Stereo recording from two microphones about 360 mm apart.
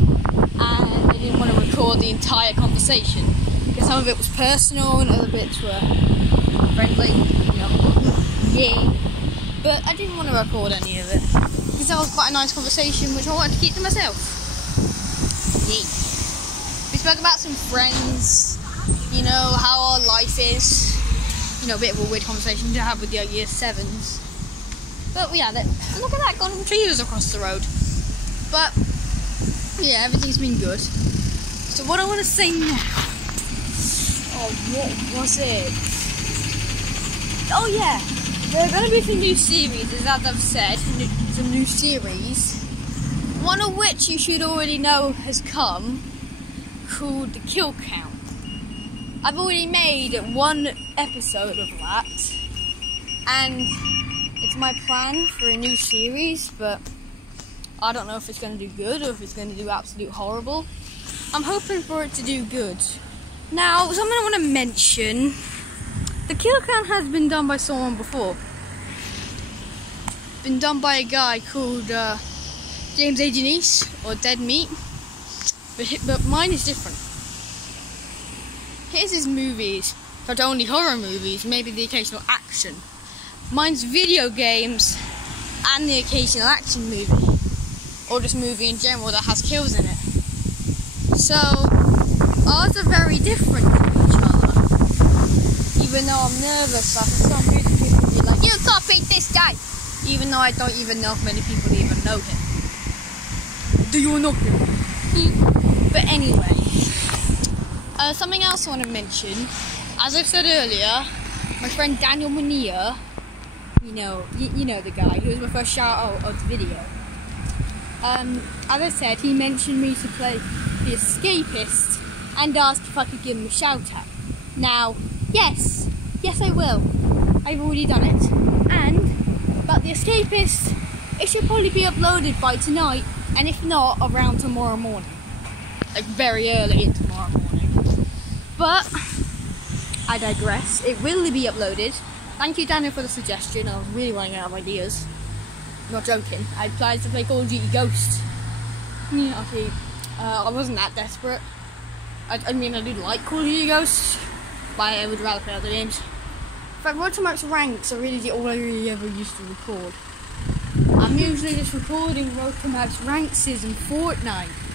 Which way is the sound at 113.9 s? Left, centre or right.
Centre.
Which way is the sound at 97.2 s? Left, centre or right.
Right.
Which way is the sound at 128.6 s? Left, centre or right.
Right.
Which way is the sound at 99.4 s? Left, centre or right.
Centre.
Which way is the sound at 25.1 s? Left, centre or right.
Centre.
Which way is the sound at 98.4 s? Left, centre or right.
Centre.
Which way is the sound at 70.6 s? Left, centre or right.
Centre.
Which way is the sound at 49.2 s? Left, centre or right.
Centre.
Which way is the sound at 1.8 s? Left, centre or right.
Centre.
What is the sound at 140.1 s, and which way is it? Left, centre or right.
Speech, centre.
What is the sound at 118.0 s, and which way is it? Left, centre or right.
A woman's voice, centre.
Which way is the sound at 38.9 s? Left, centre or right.
Centre.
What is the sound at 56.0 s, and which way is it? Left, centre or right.
A woman's voice, right.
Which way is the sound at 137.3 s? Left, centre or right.
Right.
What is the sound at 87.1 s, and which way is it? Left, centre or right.
Speech, right.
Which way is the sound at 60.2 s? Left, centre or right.
Centre.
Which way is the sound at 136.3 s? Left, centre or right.
Centre.